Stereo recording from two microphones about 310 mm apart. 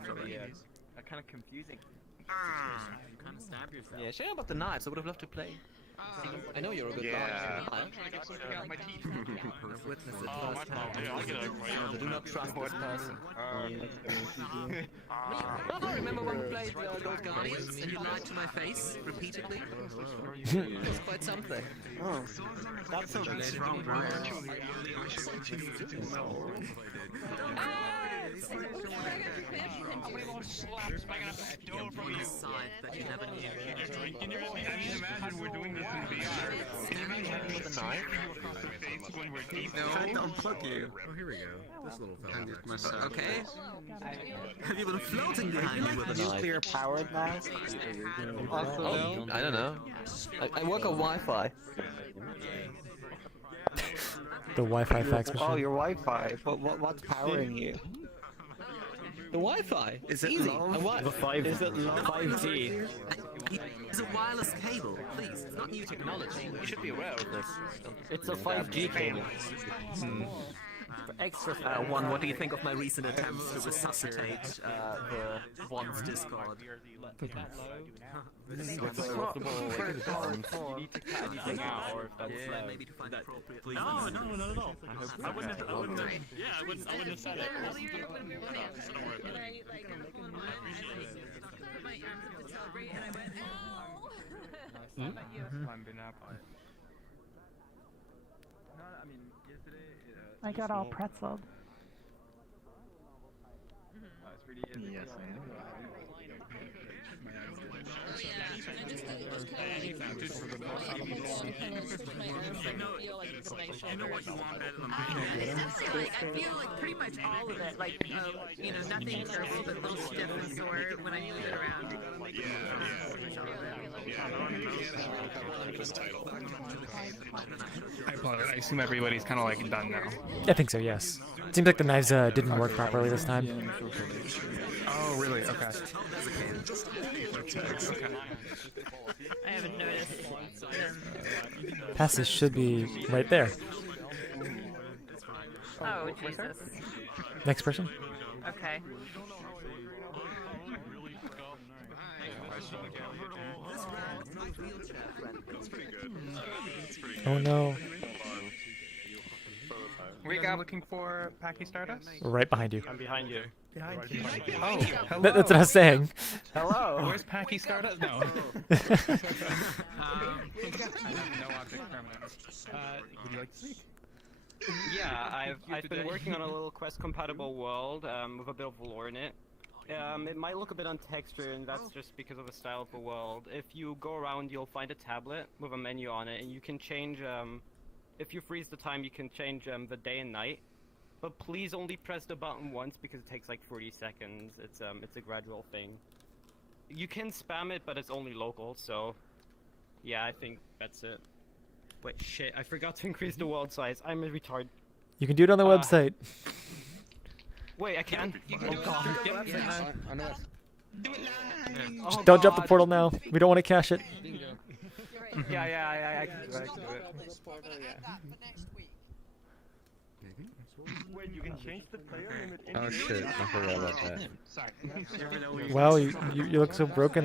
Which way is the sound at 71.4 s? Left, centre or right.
Centre.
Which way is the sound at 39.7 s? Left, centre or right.
Right.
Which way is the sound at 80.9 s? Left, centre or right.
Right.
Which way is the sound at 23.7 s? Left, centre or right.
Right.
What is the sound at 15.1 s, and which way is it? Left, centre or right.
Speech, centre.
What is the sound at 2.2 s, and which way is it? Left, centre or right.
Speech, left.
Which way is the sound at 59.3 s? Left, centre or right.
Right.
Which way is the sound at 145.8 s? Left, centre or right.
Centre.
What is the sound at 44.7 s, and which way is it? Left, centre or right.
A man's voice, right.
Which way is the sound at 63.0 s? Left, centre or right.
Right.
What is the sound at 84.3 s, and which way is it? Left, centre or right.
Speech, right.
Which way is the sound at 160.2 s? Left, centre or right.
Centre.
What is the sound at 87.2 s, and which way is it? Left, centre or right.
Speech, centre.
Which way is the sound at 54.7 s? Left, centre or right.
Centre.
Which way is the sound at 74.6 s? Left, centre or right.
Left.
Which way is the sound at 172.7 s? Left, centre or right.
Right.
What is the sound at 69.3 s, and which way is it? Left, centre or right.
Speech, left.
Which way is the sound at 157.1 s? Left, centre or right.
Centre.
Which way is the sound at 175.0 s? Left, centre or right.
Centre.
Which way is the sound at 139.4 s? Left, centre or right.
Left.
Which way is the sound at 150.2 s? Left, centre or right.
Left.